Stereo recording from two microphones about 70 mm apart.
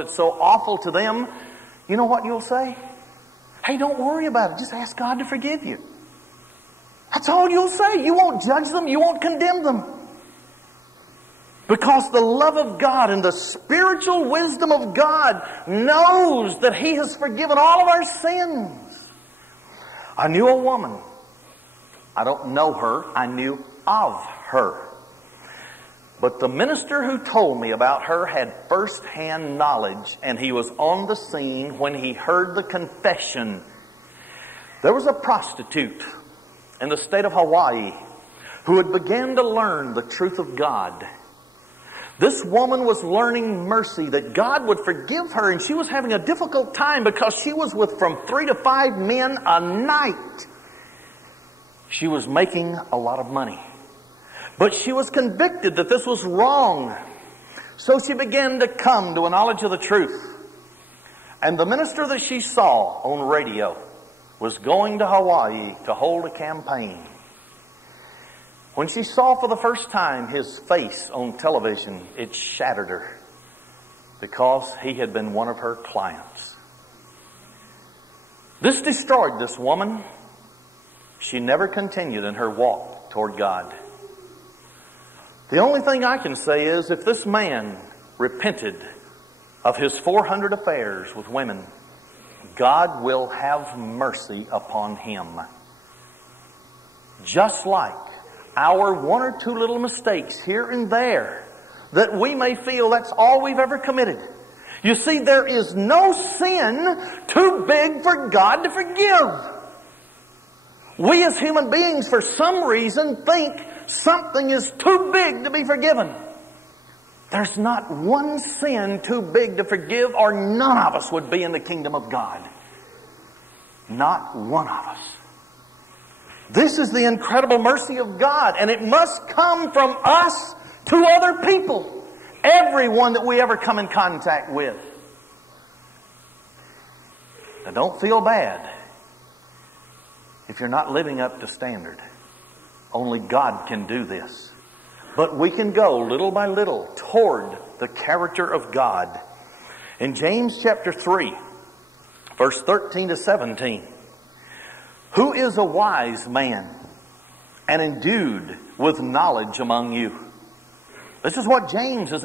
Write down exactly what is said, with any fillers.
it's so awful to them, you know what you'll say? Hey, don't worry about it. Just ask God to forgive you. That's all you'll say. You won't judge them. You won't condemn them. Because the love of God and the spiritual wisdom of God knows that He has forgiven all of our sins. I knew a woman. I don't know her. I knew of her. But the minister who told me about her had first-hand knowledge, and he was on the scene when he heard the confession. There was a prostitute in the state of Hawaii who had begun to learn the truth of God. This woman was learning mercy, that God would forgive her, and she was having a difficult time because she was with from three to five men a night. She was making a lot of money. But she was convicted that this was wrong. So she began to come to a knowledge of the truth. And the minister that she saw on radio was going to Hawaii to hold a campaign. When she saw for the first time his face on television, it shattered her because he had been one of her clients. This destroyed this woman. She never continued in her walk toward God. The only thing I can say is if this man repented of his four hundred affairs with women, God will have mercy upon him. Just like our one or two little mistakes here and there that we may feel that's all we've ever committed. You see, there is no sin too big for God to forgive. We as human beings, for some reason, think something is too big to be forgiven. There's not one sin too big to forgive, or none of us would be in the kingdom of God. Not one of us. This is the incredible mercy of God, and it must come from us to other people. Everyone that we ever come in contact with. Now don't feel bad if you're not living up to standard. Only God can do this. But we can go little by little toward the character of God. In James chapter three, verse thirteen to seventeen, who is a wise man and endued with knowledge among you? This is what James is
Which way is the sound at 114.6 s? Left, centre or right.
Right.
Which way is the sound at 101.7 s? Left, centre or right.
Right.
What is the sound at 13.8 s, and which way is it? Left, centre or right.
A man's voice, right.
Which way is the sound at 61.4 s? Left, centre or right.
Right.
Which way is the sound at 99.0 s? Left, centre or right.
Right.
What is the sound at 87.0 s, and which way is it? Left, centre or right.
A man's voice, right.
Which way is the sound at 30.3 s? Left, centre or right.
Right.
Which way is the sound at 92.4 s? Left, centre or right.
Right.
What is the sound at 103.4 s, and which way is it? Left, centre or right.
A man's voice, right.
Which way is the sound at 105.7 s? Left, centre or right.
Right.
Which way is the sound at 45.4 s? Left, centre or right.
Right.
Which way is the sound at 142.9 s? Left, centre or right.
Right.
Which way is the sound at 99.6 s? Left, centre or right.
Right.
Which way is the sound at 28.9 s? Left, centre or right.
Right.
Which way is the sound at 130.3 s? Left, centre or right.
Right.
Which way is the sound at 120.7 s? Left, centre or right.
Right.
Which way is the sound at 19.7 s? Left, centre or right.
Right.